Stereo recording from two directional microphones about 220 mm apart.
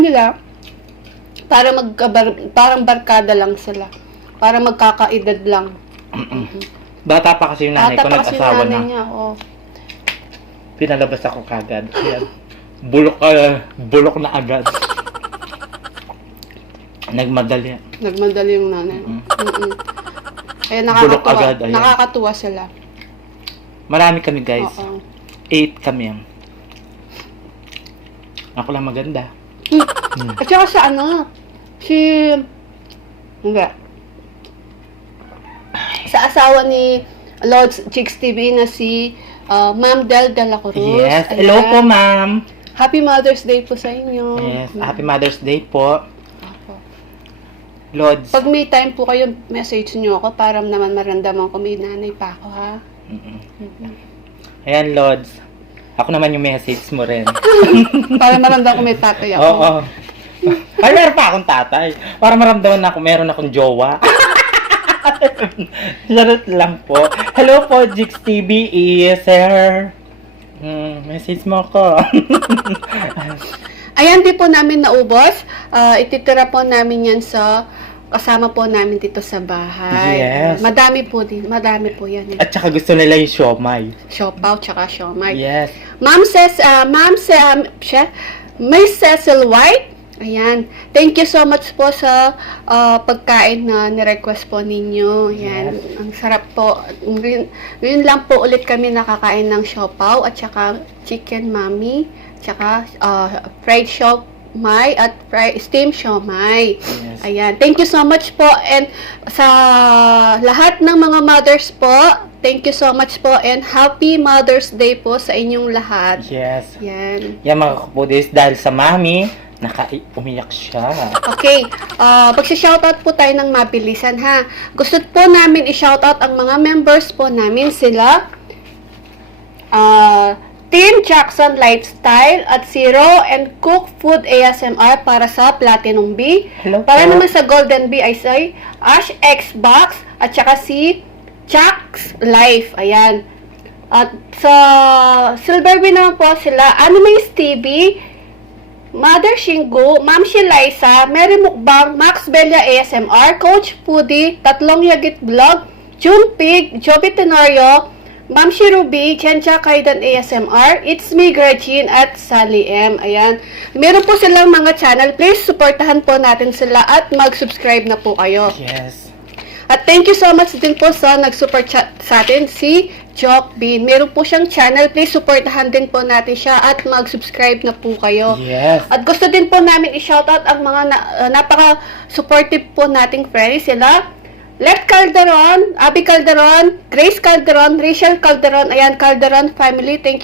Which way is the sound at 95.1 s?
45° right (ahead or behind).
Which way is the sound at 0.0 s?
40° right (ahead or behind).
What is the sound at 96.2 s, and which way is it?
A woman's voice, 45° right (ahead or behind).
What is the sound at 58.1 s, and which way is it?
A woman's voice, 45° right (ahead or behind).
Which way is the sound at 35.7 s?
40° right (ahead or behind).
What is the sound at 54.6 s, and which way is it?
Speech, 30° right (ahead or behind).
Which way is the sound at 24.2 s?
35° right (ahead or behind).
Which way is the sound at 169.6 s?
40° right (ahead or behind).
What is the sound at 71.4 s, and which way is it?
Speech, 30° right (ahead or behind).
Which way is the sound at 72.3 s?
Centre (ahead or behind).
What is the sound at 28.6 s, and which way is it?
A woman's voice, 30° right (ahead or behind).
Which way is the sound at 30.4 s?
45° right (ahead or behind).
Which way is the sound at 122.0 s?
45° right (ahead or behind).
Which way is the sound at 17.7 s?
40° right (ahead or behind).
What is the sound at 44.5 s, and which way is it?
A woman's voice, 30° right (ahead or behind).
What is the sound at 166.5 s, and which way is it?
Speech, 40° right (ahead or behind).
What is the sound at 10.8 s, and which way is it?
A man's voice, 25° right (ahead or behind).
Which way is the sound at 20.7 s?
45° right (ahead or behind).